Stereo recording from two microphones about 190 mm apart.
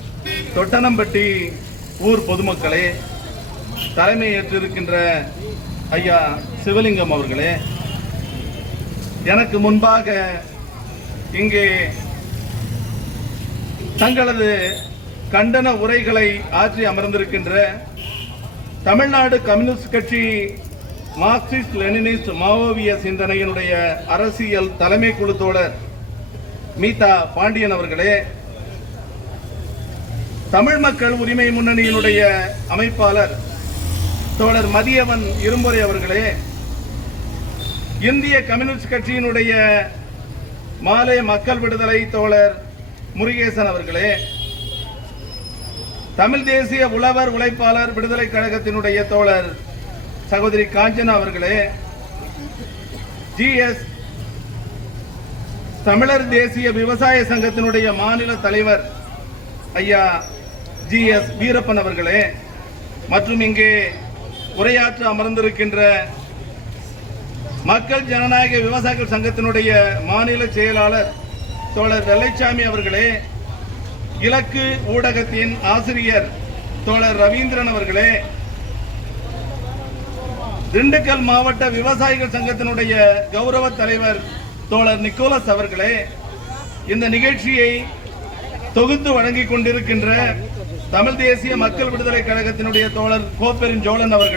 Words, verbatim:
தொட்டனம்பட்டி ஊர் பொதுமக்களே, தலைமை ஏற்றிருக்கின்ற ஐயா சிவலிங்கம் அவர்களே, எனக்கு முன்பாக இங்கே தங்களது கண்டன உரைகளை ஆற்றி அமர்ந்திருக்கின்ற தமிழ்நாடு கம்யூனிஸ்ட் கட்சி மார்க்சிஸ்ட் லெனினிஸ்ட் மாவோவிய சிந்தனையினுடைய அரசியல் தலைமை குழு தோழர் மீதா பாண்டியன் அவர்களே, தமிழ் மக்கள் உரிமை முன்னணியினுடைய அமைப்பாளர் தோழர் மதியவன் இரும்புரை அவர்களே, இந்திய கம்யூனிஸ்ட் கட்சியினுடைய மாலை மக்கள் விடுதலை தோழர் முருகேசன் அவர்களே, தமிழ் தேசிய உழவர் உழைப்பாளர் விடுதலை கழகத்தினுடைய தோழர் சகோதரி காஞ்சனா அவர்களே, ஜி எஸ் தமிழர் தேசிய விவசாய சங்கத்தினுடைய மாநில தலைவர் ஐயா ஜி எஸ் வீரப்பன் அவர்களே, மற்றும் இங்கே உரையாற்ற அமர்ந்திருக்கின்ற மக்கள் ஜனநாயக விவசாயிகள் சங்கத்தினுடைய மாநில செயலாளர் தோழர் வெள்ளைச்சாமி அவர்களே, இலக்கு ஊடகத்தின் ஆசிரியர் தோழர் ரவீந்திரன் அவர்களே, திண்டுக்கல் மாவட்ட விவசாயிகள் சங்கத்தினுடைய கௌரவ தலைவர் தோழர் நிக்கோலஸ் அவர்களே, இந்த நிகழ்ச்சியை தொகுத்து வழங்கிக் கொண்டிருக்கின்ற தமிழ் தேசிய மக்கள் விடுதலை கழகத்தினுடைய தோழர் கோப்பெருஞ்சோழன் அவர்களே,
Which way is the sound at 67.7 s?
50° left (ahead or behind).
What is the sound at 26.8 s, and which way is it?
A man's voice, 60° left (ahead or behind).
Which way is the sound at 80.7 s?
55° left (ahead or behind).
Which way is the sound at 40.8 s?
55° left (ahead or behind).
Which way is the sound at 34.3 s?
55° left (ahead or behind).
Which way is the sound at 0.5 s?
60° left (ahead or behind).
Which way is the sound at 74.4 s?
55° left (ahead or behind).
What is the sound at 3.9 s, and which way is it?
A man's voice, 55° left (ahead or behind).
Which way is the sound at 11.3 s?
60° left (ahead or behind).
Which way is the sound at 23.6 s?
50° left (ahead or behind).